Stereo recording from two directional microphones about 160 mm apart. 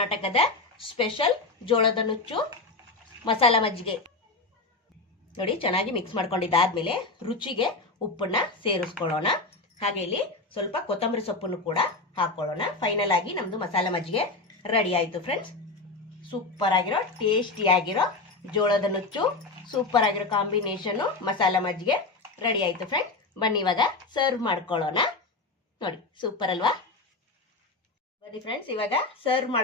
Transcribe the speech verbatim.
ಕರ್ನಾಟಕದ ಸ್ಪೆಷಲ್ ಜೋಳದ ನುಚ್ಚು ಮಸಾಲ ಮಜ್ಜಿಗೆ ನೋಡಿ. ಚೆನ್ನಾಗಿ ಮಿಕ್ಸ್ ಮಾಡ್ಕೊಂಡಿದ್ದಾದ್ಮೇಲೆ ರುಚಿಗೆ ಉಪ್ಪನ್ನ ಸೇರಿಸ್ಕೊಳ್ಳೋಣ. ಹಾಗೆ ಇಲ್ಲಿ ಸ್ವಲ್ಪ ಕೊತ್ತಂಬರಿ ಸೊಪ್ಪನ್ನು ಕೂಡ ಹಾಕೊಳ್ಳೋಣ. ಫೈನಲ್ ಆಗಿ ನಮ್ದು ಮಸಾಲ ಮಜ್ಜಿಗೆ ರೆಡಿ ಆಯ್ತು ಫ್ರೆಂಡ್ಸ್. ಸೂಪರ್ ಆಗಿರೋ ಟೇಸ್ಟಿ ಆಗಿರೋ ಜೋಳದ ನುಚ್ಚು, ಸೂಪರ್ ಆಗಿರೋ ಕಾಂಬಿನೇಷನ್ ಮಸಾಲ ಮಜ್ಜಿಗೆ ರೆಡಿ ಆಯ್ತು ಫ್ರೆಂಡ್ಸ್. ಬನ್ನಿ ಇವಾಗ ಸರ್ವ್ ಮಾಡ್ಕೊಳ್ಳೋಣ. ನೋಡಿ ಸೂಪರ್ ಅಲ್ವಾ? ಬನ್ನಿ ಫ್ರೆಂಡ್ಸ್ ಇವಾಗ ಸರ್ವ್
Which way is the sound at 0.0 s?
35° left (ahead or behind).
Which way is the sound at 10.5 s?
35° left (ahead or behind).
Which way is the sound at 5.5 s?
35° left (ahead or behind).